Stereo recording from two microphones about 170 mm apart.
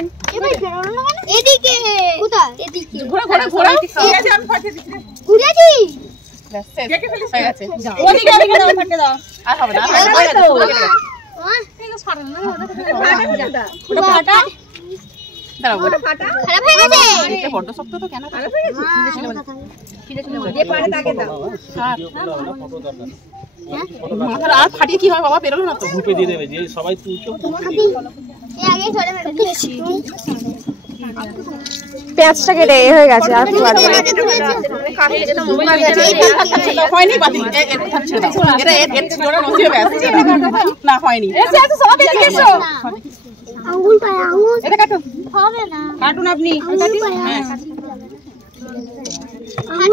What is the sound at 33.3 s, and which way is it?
A child's voice, 15° right (ahead or behind).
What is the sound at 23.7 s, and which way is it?
A child's voice, 25° right (ahead or behind).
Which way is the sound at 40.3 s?
15° left (ahead or behind).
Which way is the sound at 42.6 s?
25° right (ahead or behind).